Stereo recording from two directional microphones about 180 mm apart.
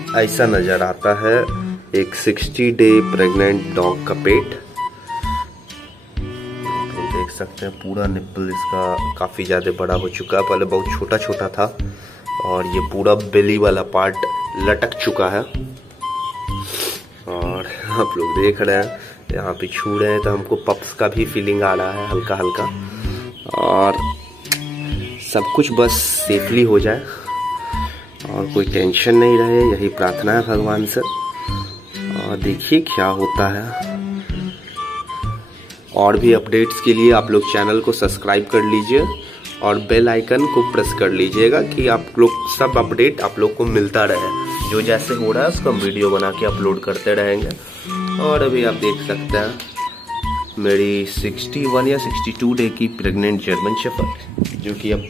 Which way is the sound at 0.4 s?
5° right (ahead or behind).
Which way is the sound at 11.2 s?
Centre (ahead or behind).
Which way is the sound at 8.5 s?
Centre (ahead or behind).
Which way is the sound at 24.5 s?
20° right (ahead or behind).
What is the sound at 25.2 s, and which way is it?
Speech, 35° right (ahead or behind).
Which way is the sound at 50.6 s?
Centre (ahead or behind).